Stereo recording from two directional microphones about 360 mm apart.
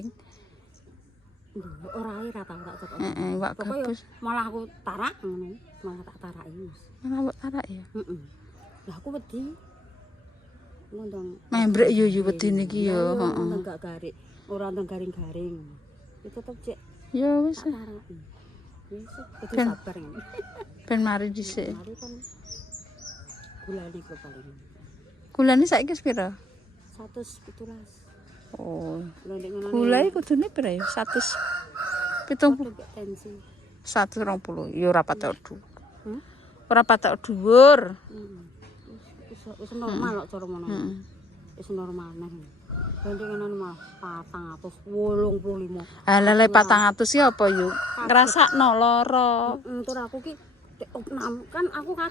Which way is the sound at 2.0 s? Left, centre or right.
Centre.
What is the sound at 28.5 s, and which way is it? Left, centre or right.
Speech, centre.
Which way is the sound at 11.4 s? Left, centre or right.
Centre.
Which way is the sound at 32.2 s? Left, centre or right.
Centre.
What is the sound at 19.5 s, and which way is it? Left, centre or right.
A woman's voice, centre.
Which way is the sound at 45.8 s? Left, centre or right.
Centre.